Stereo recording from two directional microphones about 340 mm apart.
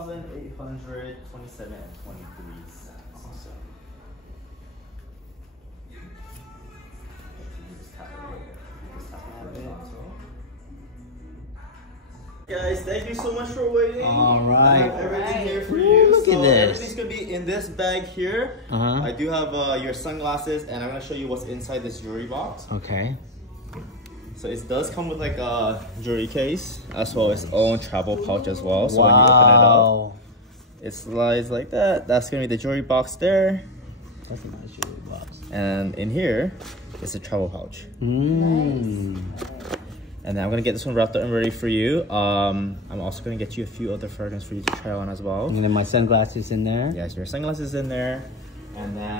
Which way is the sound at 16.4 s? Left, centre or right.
Centre.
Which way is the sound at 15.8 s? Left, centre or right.
Right.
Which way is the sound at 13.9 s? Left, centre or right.
Right.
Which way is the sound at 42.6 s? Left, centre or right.
Centre.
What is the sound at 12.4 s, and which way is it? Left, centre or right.
Speech, centre.